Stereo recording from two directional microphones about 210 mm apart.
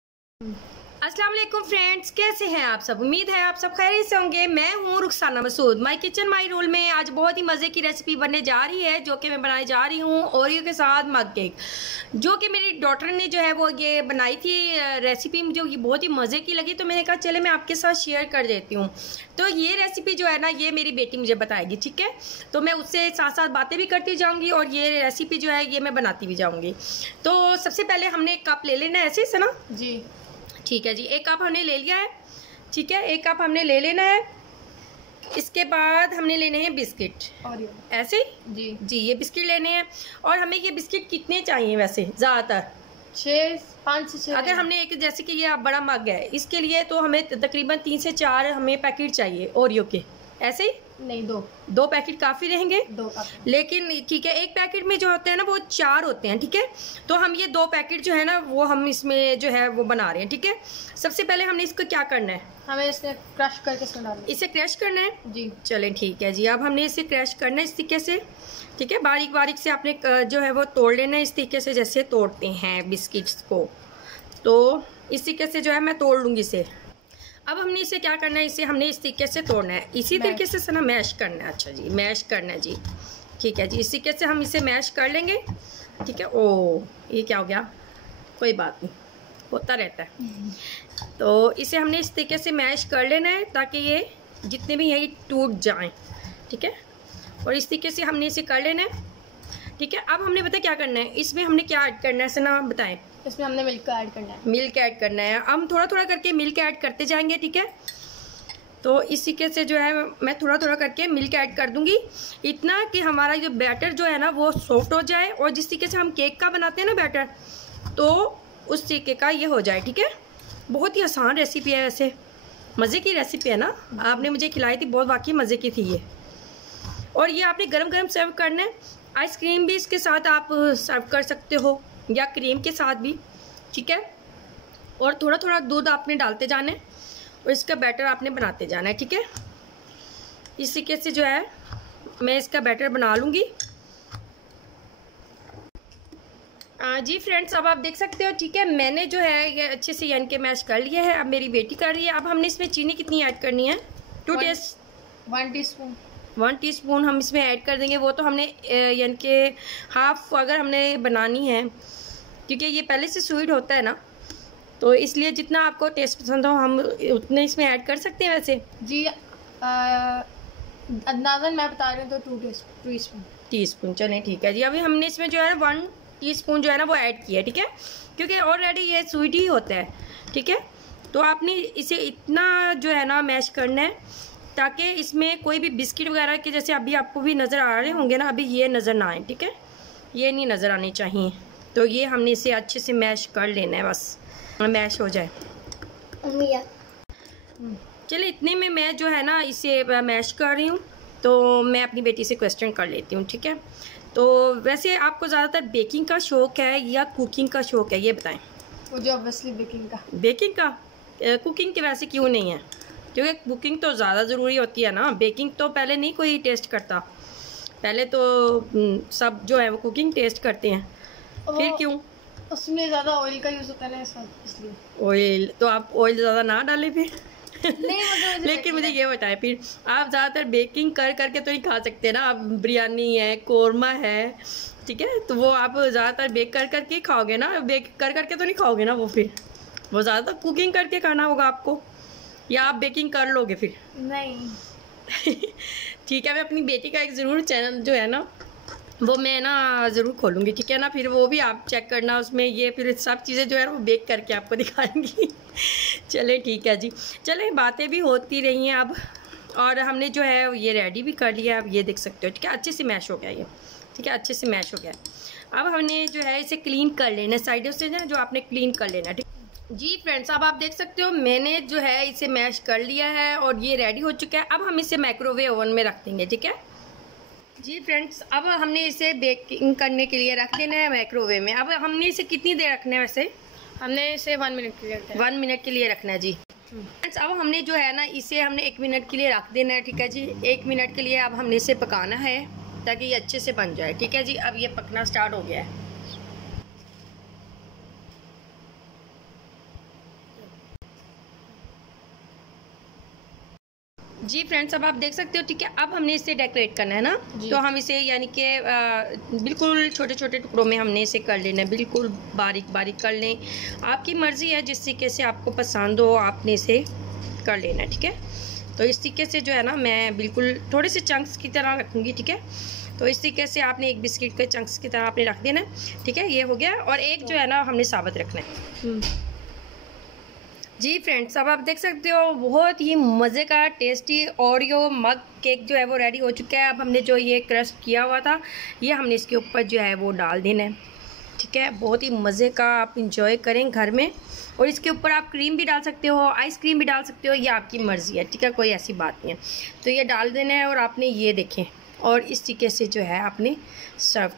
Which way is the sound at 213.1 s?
60° right (ahead or behind).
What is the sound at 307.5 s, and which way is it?
A woman's voice, 50° right (ahead or behind).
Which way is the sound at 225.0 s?
55° right (ahead or behind).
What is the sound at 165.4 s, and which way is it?
A woman's voice, 60° right (ahead or behind).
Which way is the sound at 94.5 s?
60° right (ahead or behind).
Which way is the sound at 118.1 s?
55° right (ahead or behind).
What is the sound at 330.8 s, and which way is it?
A woman's voice, 50° right (ahead or behind).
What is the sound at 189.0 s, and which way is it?
Speech, 60° right (ahead or behind).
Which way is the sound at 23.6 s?
55° right (ahead or behind).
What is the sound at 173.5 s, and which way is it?
A woman's voice, 60° right (ahead or behind).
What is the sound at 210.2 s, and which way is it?
Speech, 60° right (ahead or behind).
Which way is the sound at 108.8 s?
60° right (ahead or behind).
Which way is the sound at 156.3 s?
60° right (ahead or behind).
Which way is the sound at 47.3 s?
60° right (ahead or behind).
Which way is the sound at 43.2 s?
35° left (ahead or behind).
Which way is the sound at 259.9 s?
60° right (ahead or behind).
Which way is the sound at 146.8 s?
60° right (ahead or behind).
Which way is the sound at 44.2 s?
55° right (ahead or behind).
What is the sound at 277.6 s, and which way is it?
A woman's voice, 35° right (ahead or behind).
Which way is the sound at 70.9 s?
60° right (ahead or behind).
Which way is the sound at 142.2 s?
55° right (ahead or behind).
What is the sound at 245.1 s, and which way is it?
Speech, 60° right (ahead or behind).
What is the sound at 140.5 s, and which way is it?
A woman's voice, 55° right (ahead or behind).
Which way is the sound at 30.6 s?
60° right (ahead or behind).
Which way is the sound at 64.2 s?
60° right (ahead or behind).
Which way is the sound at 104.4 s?
60° right (ahead or behind).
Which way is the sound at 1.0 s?
55° right (ahead or behind).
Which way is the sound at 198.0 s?
60° right (ahead or behind).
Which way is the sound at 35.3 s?
55° right (ahead or behind).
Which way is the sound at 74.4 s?
60° right (ahead or behind).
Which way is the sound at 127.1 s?
55° right (ahead or behind).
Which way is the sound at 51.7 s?
60° right (ahead or behind).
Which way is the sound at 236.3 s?
60° right (ahead or behind).